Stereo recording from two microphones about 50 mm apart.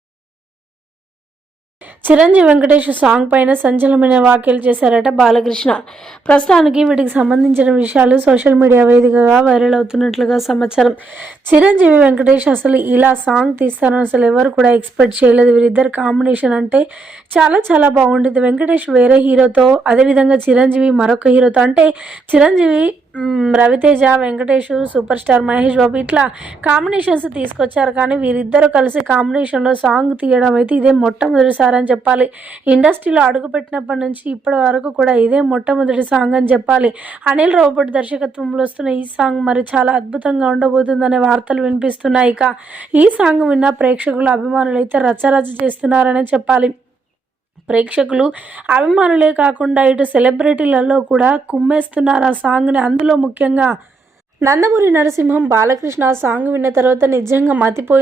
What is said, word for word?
Chiranjeevi Venkatesh song పైన సంచలనమైన వ్యాఖ్యలు చేశారట బాలకృష్ణ. ప్రస్తుతానికి వీటికి సంబంధించిన విషయాలు సోషల్ మీడియా వేదికగా వైరల్ అవుతున్నట్లుగా సమాచారం. చిరంజీవి వెంకటేష్ అసలు ఇలా సాంగ్ తీస్తారని అసలు ఎవరు కూడా ఎక్స్పెక్ట్ చేయలేదు. వీరిద్దరు కాంబినేషన్ అంటే చాలా చాలా బాగుంటుంది. వెంకటేష్ వేరే హీరోతో, అదేవిధంగా చిరంజీవి మరొక హీరోతో, అంటే చిరంజీవి రవితేజ, వెంకటేష్, సూపర్ స్టార్ మహేష్ బాబు ఇట్లా కాంబినేషన్స్ తీసుకొచ్చారు. కానీ వీరిద్దరూ కలిసి కాంబినేషన్లో సాంగ్ తీయడం అయితే ఇదే మొట్టమొదటిసారి అని చెప్పాలి. ఇండస్ట్రీలో అడుగుపెట్టినప్పటి నుంచి ఇప్పటి వరకు కూడా ఇదే మొట్టమొదటి సాంగ్ అని చెప్పాలి. అనిల్ రావుపూడి దర్శకత్వంలో వస్తున్న ఈ సాంగ్ మరి చాలా అద్భుతంగా ఉండబోతుందనే వార్తలు వినిపిస్తున్నాయి. ఇక ఈ సాంగ్ విన్న ప్రేక్షకులు, అభిమానులు అయితే రచ్చరచ్చ చేస్తున్నారనే చెప్పాలి. ప్రేక్షకులు, అభిమానులే కాకుండా ఇటు సెలబ్రిటీలలో కూడా కుమ్మేస్తున్నారు ఆ సాంగ్ని. అందులో ముఖ్యంగా నందమూరి నరసింహం బాలకృష్ణ ఆ సాంగ్ విన్న తర్వాత నిజంగా మతిపోయి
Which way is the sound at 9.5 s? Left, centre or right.
Centre.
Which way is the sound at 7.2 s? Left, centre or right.
Right.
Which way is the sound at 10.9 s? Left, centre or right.
Right.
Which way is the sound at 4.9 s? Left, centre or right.
Centre.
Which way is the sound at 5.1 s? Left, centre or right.
Centre.